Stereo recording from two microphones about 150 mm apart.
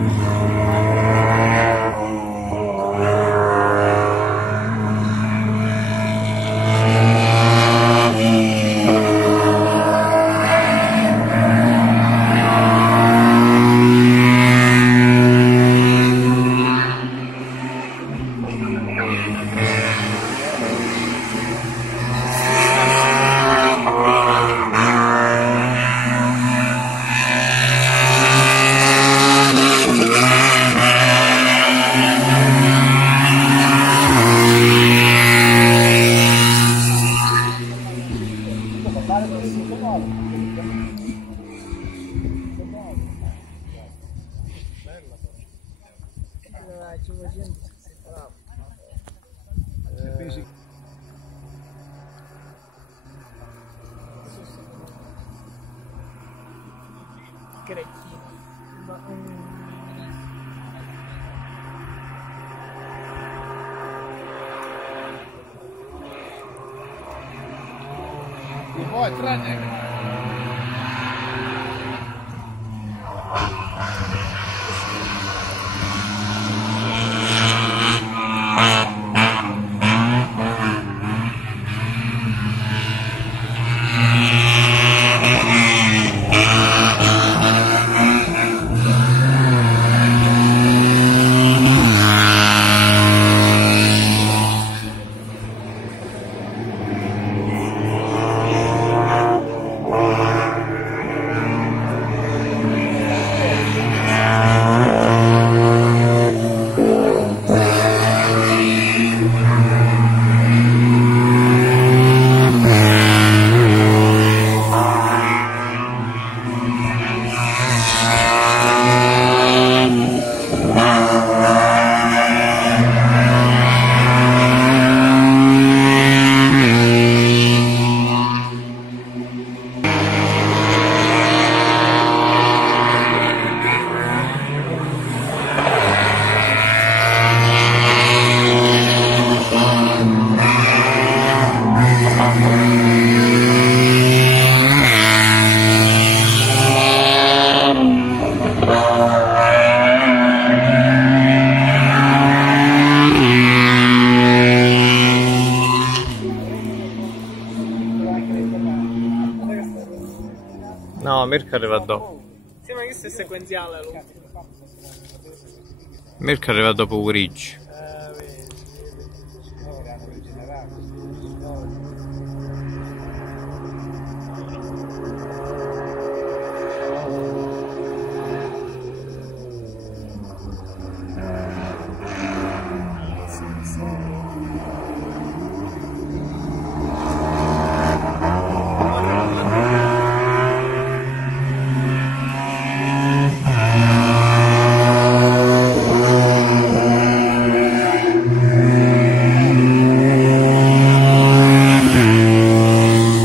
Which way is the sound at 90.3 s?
65° right (ahead or behind).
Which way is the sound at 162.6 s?
20° right (ahead or behind).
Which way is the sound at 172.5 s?
25° right (ahead or behind).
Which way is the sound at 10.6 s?
25° right (ahead or behind).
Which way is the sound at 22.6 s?
15° right (ahead or behind).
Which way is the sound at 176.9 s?
20° right (ahead or behind).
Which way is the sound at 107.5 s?
30° right (ahead or behind).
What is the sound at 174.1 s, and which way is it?
Vehicle, 25° right (ahead or behind).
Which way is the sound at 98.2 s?
10° right (ahead or behind).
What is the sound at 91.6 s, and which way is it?
Vehicle, 30° right (ahead or behind).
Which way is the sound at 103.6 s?
10° left (ahead or behind).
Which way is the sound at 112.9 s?
5° right (ahead or behind).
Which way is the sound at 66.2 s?
Centre (ahead or behind).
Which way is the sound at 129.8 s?
10° right (ahead or behind).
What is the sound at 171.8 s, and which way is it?
Vehicle, 25° right (ahead or behind).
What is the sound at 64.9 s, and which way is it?
Train, 10° right (ahead or behind).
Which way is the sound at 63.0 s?
15° right (ahead or behind).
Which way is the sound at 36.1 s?
55° left (ahead or behind).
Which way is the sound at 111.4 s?
40° right (ahead or behind).